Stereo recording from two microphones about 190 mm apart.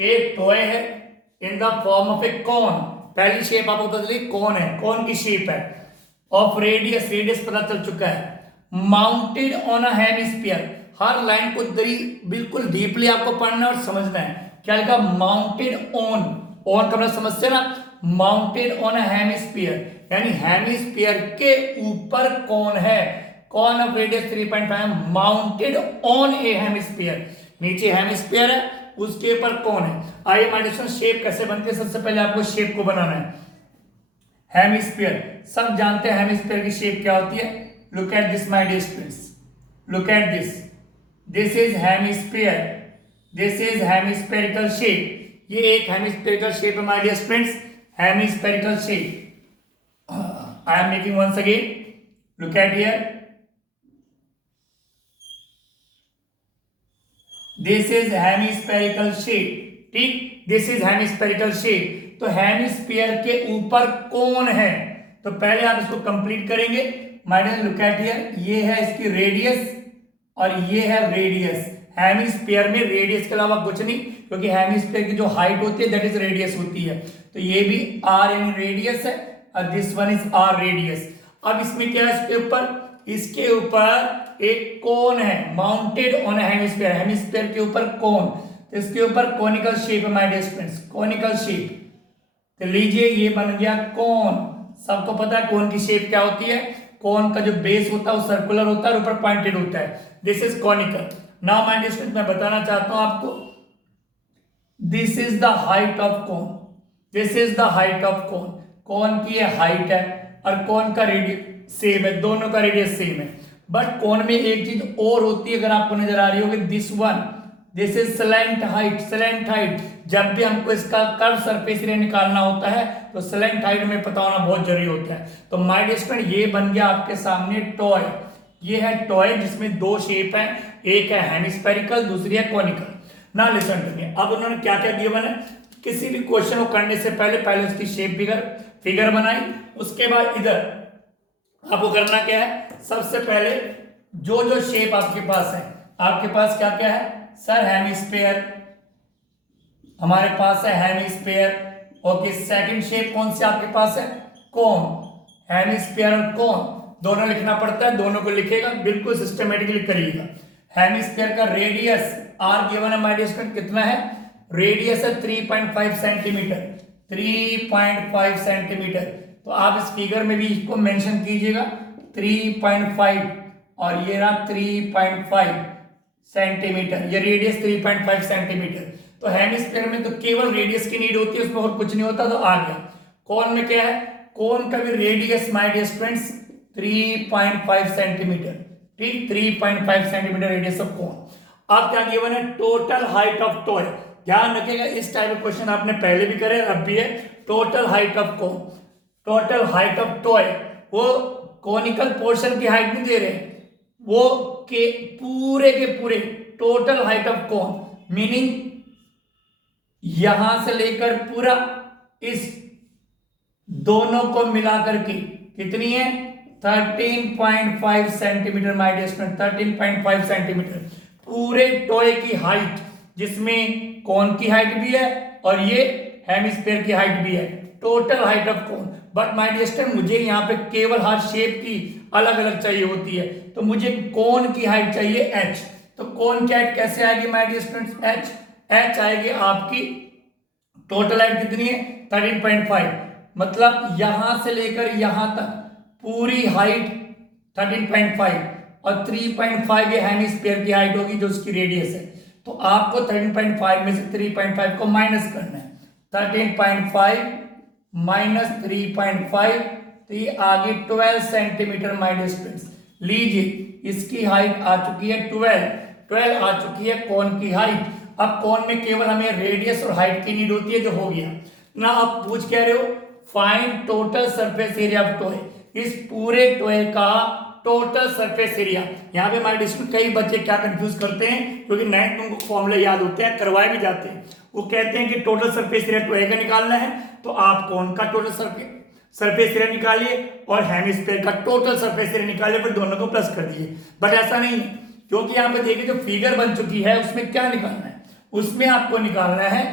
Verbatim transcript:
एक टॉय है in the form of A cone. पहली शेप आपको पता चली कॉन है, कॉन की शेप है, ऑफ रेडियस, रेडियस पता चल चुका है, mounted on a hemisphere. Her line को बिल्कुल डीपली आपको पढ़ना और समझना है। क्या लिखा? माउंटेड ऑन, ऑन का मतलब समझते ना, माउंटेड ऑन अ हेमिस्फीयर, यानी हेमिस्फीयर के ऊपर कौन है, कौन of radius three point five, mounted on A hemisphere. नीचे हेमिस्फीयर है, उसके ऊपर कौन है। आइए हमारे शेप कैसे बनती है, सबसे पहले आपको शेप को बनाना है। हेमिस्फीयर, सब जानते हैं हेमिस्फीयर की शेप क्या होती है। Look at this my dear students, look at this, this is hemisphere, this is hemispherical shape. ये एक हेमिस्फेरिकल शेप है my dear students, hemispherical shape. I am making once again, look at here, this is hemispherical shape, ठीक, this is hemispherical shape। तो hemisphere के ऊपर कौन है, तो पहले आप इसको कंप्लीट करेंगे। माइनस लुक एट हियर, ये है इसकी रेडियस और ये है रेडियस। हेमिस्फीयर में रेडियस के अलावा कुछ नहीं, क्योंकि हेमिस्फीयर की जो हाइट होती है दैट इज रेडियस होती है। तो ये भी आर इन रेडियस है और this one is are radius. अब इसमें क्या है, इसके ऊपर इसके ऊपर एक कोन है, माउंटेड ऑन हेमिस्फीयर, हेमिस्फीयर के ऊपर कोन, तो इसके ऊपर कोनिकल शेप है my dear students, conical shape. तो लीजिए ये बन गया कोन। सबको पता है कोन की शेप क्या होती है, कोन का जो बेस होता है वो सर्कुलर होता है और ऊपर पॉइंटेड होता है, this is conical. Now my dear students, मैं बताना चाहता हूं आपको, this is the height of cone, this is the height of cone. कोन की ये हाइट है और कोन का रेडियस सेम है, दोनों का रेडियस सेम है। बट कोन में एक चीज और होती है, अगर आपको नजर आ रही होगी, this one, this is slant height, slant height. जब भी हमको इसका कर्व सरफेस एरिया निकालना होता है तो स्लैंट हाइट में पता होना बहुत जरूरी होता है। तो माय डियर स्टूडेंट, ये बन गया आपके सामने टॉय। ये है टॉय जिसमें दो शेप है, एक है हेमिस्फेरिकल, दूसरी है कोनिकल। ना लिसन टू मी, अब उन्होंने क्या क्या दिया बना, किसी भी क्वेश्चन को करने से पहले पहले उसकी शेप फिगर फिगर बनाई, उसके बाद इधर आपको करना क्या है, सबसे पहले जो जो शेप आपके पास है, आपके पास क्या क्या है सर, हेमिस्फीयर, हमारे पास है हेमिस्फीयर। ओके, सेकंड शेप कौन सी आपके पास है, कोन, हेमिस्फीयर और कोन दोनों लिखना पड़ता है, दोनों को लिखेगा, बिल्कुल सिस्टमेटिकली करिएगा। हेमिस्फीयर का रेडियस आर गिवन है माय डियर स्टूडेंट, कितना है, रेडियस है three point five centimetre, three point five centimetre. तो आप इस फिगर में भी इसको मेंशन कीजिएगा, थ्री पॉइंट फाइव और ये रहा थ्री पॉइंट फाइव सेंटीमीटर, ये radius three point five centimetre. तो हेमिस्फीयर में तो केवल रेडियस की नीड होती है, उसमें और कुछ नहीं होता, तो आ गया। कोन में क्या है, कोन का भी radius my dear students three point five centimetre, ठीक, three point five centimetre radius of cone. अब क्या गिवन है, टोटल हाइट ऑफ टॉय। ध्यान रखिएगा, इस टाइप ऑफ क्वेश्चन आपने पहले भी करे, अब भी है। Total height of cone, total height of toy, वो कोनिकल पोर्शन की हाइट नहीं दे रहे, वो के पूरे के पूरे total height of cone, meaning यहां से लेकर पूरा इस दोनों को मिलाकर के कितनी है, thirteen point five centimetre my dear student, thirteen point five centimetre पूरे टॉय की हाइट, जिसमें कोन की हाइट भी है और ये हेमिस्फीयर की हाइट भी है, total height of cone. But my dear student, मुझे यहाँ पे केवल हर शेप की अलग अलग चाहिए होती है, तो मुझे कोन की हाइट चाहिए h। तो कोन की हाइट कैसे आएगी my dear students, h h आएगी आपकी, टोटल हाइट कितनी है थर्टीन पॉइंट फाइव, मतलब यहां से लेकर यहां तक पूरी हाइट थर्टीन पॉइंट फाइव और थ्री पॉइंट फाइव ये हेमिस्फीयर की हाइट होगी जो उसकी रेडियस है। तो आपको थर्टीन पॉइंट फाइव में से थ्री पॉइंट फाइव को माइनस करना है, thirteen point five minus three point five, तो ये आगे twelve centimetre my dear students. लीजिए इसकी हाइट आ चुकी है ट्वेल्व, ट्वेल्व आ चुकी है कोन की हाइट। अब कोन में केवल हमें रेडियस और हाइट की नीड होती है, जो हो गया ना। आप पूछ कह रहे हो find total surface area of toy, इस पूरे टॉय का टोटल सरफेस एरिया। यहाँ पे हमारे डिस्ट्रिक्ट कई बच्चे क्या कंफ्यूज करते हैं, क्योंकि नाइन्थ में उनको फॉर्मूले याद होते हैं, करवाए भी जाते हैं। वो कहते हैं कि टोटल सरफेस एरिया टॉय का निकालना है, तो आप कौन का टोटल सरफेस एरिया निकालिए और हेमिस्फीयर का टोटल सरफेस एरिया निकालिए, फिर दोनों को प्लस कर दीजिए। बट ऐसा नहीं है, क्योंकि यहाँ पे देखिए जो फिगर बन चुकी है उसमें क्या निकालना है, उसमें आपको निकालना है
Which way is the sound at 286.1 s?
25° left (ahead or behind).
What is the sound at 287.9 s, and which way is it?
A man's voice, 20° left (ahead or behind).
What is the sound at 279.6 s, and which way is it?
Speech, 25° left (ahead or behind).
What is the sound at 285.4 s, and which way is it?
A man's voice, 15° left (ahead or behind).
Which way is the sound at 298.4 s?
20° left (ahead or behind).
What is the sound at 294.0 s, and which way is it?
Speech, 20° left (ahead or behind).